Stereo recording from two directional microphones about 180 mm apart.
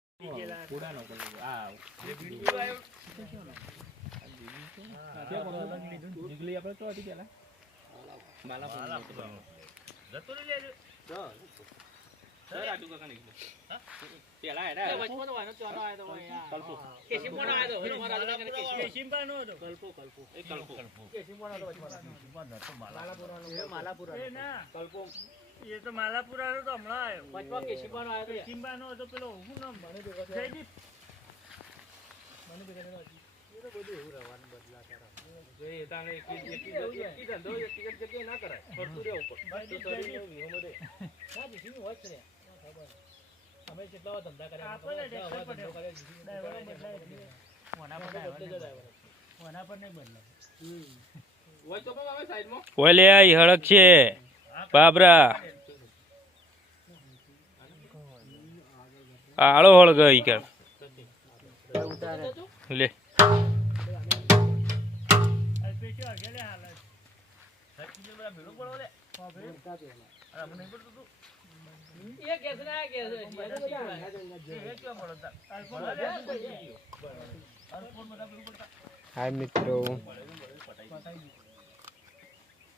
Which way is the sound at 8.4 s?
65° right (ahead or behind).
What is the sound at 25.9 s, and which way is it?
Speech, 15° right (ahead or behind).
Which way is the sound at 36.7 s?
35° left (ahead or behind).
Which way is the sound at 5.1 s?
70° right (ahead or behind).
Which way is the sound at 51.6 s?
20° left (ahead or behind).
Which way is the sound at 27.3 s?
5° left (ahead or behind).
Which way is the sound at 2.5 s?
15° right (ahead or behind).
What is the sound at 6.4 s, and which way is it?
A man's voice, 60° right (ahead or behind).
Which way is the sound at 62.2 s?
5° right (ahead or behind).